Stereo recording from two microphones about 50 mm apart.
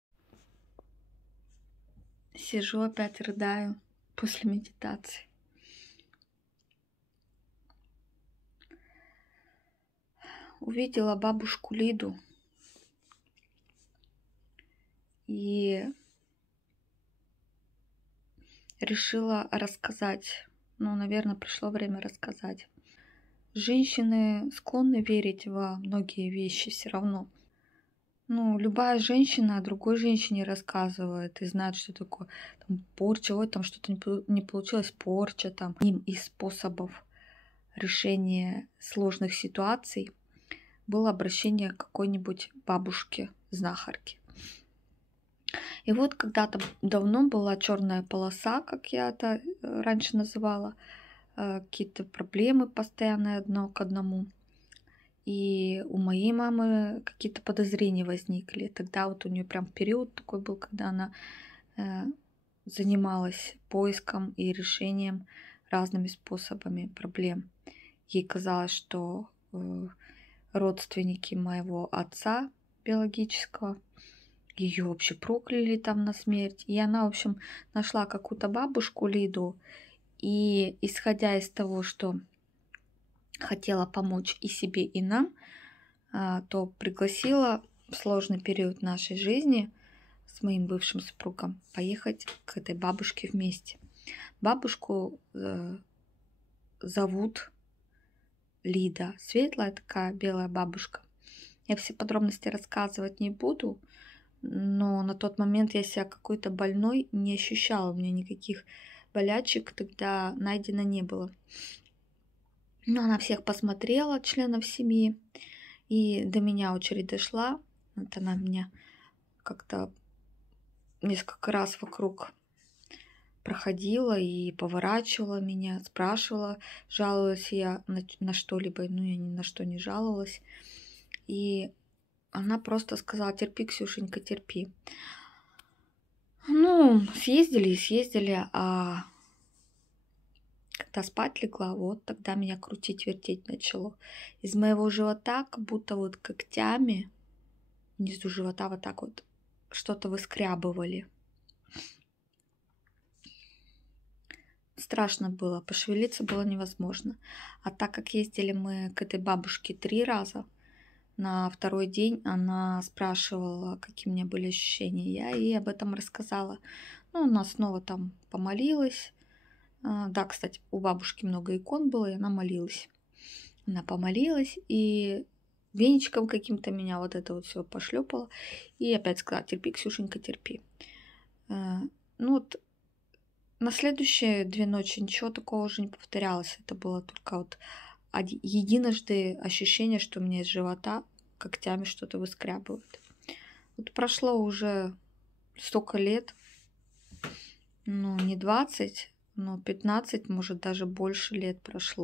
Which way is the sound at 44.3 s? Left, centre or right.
Right.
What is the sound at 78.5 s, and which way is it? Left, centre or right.
Speech, right.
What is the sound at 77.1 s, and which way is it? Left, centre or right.
Speech, right.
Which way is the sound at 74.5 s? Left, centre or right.
Right.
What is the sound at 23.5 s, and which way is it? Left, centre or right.
Speech, right.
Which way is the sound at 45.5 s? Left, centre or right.
Right.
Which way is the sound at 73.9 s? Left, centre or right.
Right.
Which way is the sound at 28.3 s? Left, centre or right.
Right.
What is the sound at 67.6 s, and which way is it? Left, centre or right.
Speech, right.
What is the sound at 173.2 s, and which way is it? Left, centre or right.
Speech, right.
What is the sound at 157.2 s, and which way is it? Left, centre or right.
Speech, right.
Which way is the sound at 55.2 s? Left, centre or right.
Right.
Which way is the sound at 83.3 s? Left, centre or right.
Right.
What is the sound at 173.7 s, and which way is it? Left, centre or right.
Speech, right.